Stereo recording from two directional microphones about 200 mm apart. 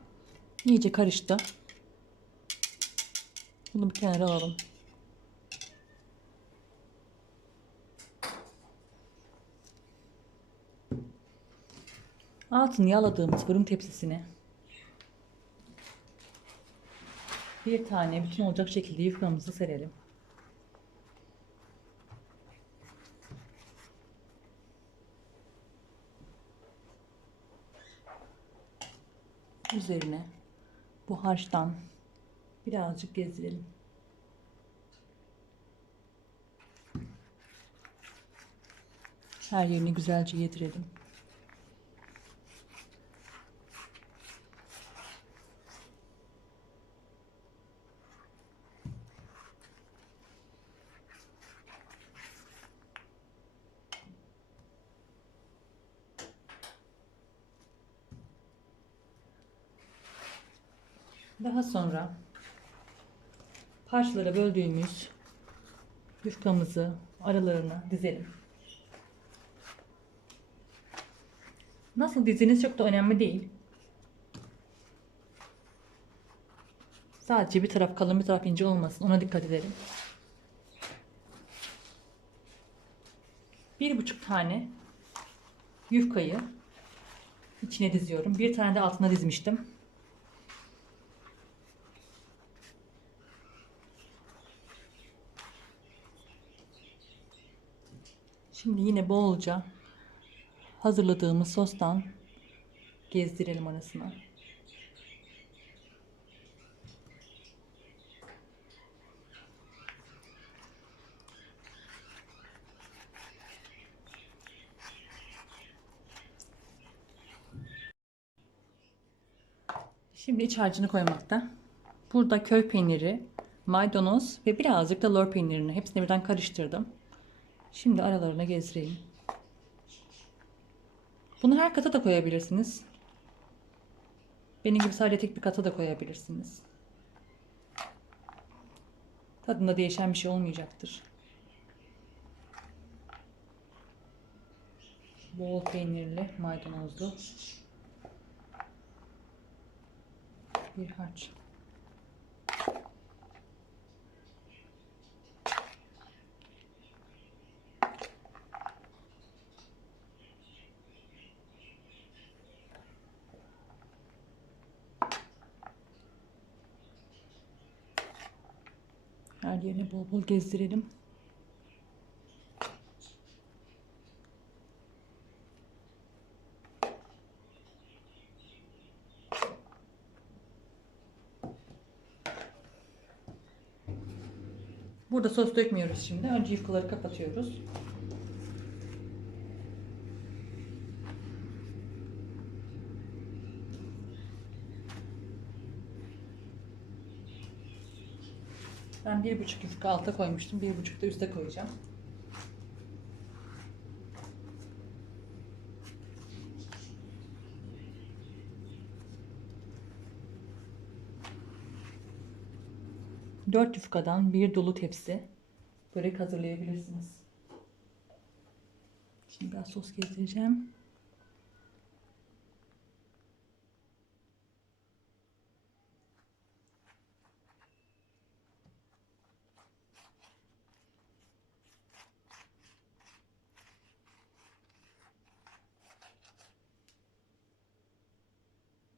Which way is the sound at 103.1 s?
30° right (ahead or behind).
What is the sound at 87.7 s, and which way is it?
Speech, 25° right (ahead or behind).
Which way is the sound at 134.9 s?
25° right (ahead or behind).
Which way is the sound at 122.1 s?
20° right (ahead or behind).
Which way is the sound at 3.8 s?
25° right (ahead or behind).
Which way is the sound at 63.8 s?
35° right (ahead or behind).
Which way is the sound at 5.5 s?
Centre (ahead or behind).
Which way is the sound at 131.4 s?
30° right (ahead or behind).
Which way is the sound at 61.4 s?
25° right (ahead or behind).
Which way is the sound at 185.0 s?
20° right (ahead or behind).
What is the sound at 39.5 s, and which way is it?
A woman's voice, 25° right (ahead or behind).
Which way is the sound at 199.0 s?
35° right (ahead or behind).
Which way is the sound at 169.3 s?
25° right (ahead or behind).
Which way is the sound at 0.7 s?
25° right (ahead or behind).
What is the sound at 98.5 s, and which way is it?
Speech, 30° right (ahead or behind).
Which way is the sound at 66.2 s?
40° right (ahead or behind).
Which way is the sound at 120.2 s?
40° right (ahead or behind).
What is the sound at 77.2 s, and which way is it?
Speech, 40° right (ahead or behind).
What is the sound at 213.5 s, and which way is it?
Speech, 40° right (ahead or behind).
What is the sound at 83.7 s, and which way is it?
Speech, 30° right (ahead or behind).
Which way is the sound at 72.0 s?
40° right (ahead or behind).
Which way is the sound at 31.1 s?
30° right (ahead or behind).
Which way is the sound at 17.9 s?
35° right (ahead or behind).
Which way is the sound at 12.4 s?
40° right (ahead or behind).